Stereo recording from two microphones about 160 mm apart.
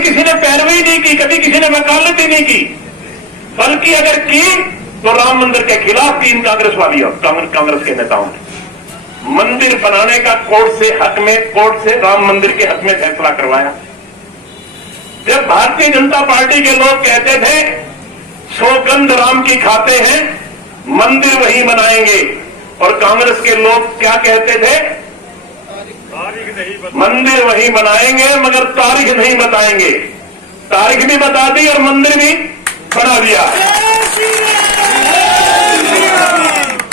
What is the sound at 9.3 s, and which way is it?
A man's voice, 45° right (ahead or behind).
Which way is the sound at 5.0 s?
45° right (ahead or behind).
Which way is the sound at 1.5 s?
45° right (ahead or behind).